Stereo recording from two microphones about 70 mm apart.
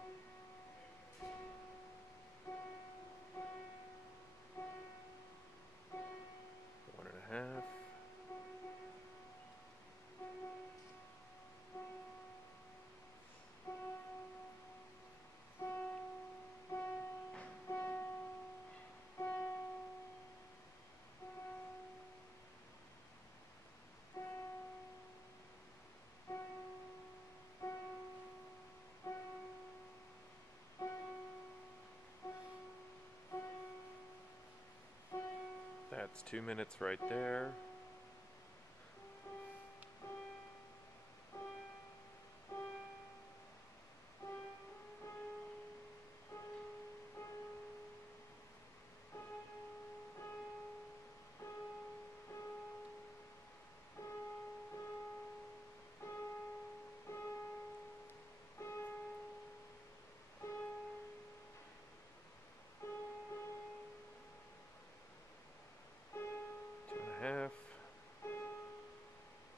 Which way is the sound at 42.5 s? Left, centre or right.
Left.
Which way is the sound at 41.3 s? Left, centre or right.
Left.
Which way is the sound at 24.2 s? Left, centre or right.
Left.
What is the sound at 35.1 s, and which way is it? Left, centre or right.
Music, left.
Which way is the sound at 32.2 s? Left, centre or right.
Left.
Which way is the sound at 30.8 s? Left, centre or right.
Left.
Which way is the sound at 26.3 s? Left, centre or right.
Left.